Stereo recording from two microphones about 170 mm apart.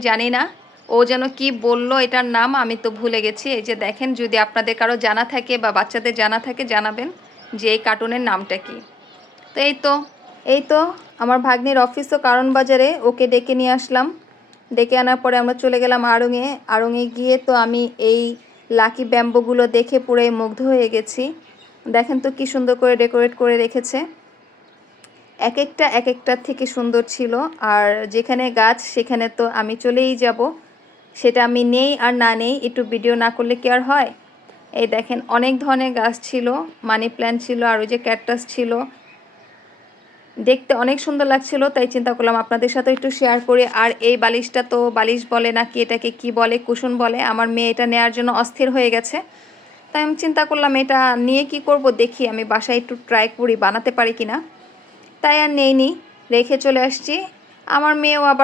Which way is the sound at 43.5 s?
10° left (ahead or behind).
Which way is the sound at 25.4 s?
15° left (ahead or behind).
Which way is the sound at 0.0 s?
Centre (ahead or behind).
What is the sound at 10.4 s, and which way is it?
A woman's voice, 15° left (ahead or behind).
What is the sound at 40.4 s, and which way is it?
Speech, 10° left (ahead or behind).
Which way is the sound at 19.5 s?
15° left (ahead or behind).